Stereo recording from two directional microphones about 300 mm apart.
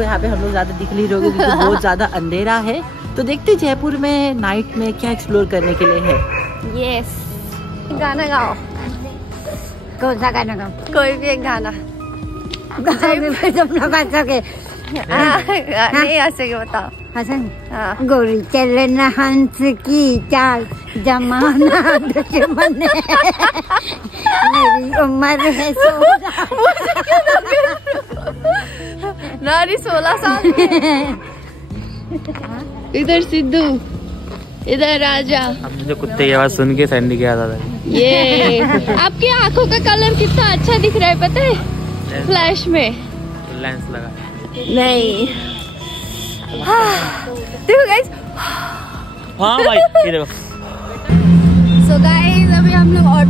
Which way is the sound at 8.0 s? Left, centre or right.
Centre.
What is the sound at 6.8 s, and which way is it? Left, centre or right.
Speech, centre.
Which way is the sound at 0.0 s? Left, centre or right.
Centre.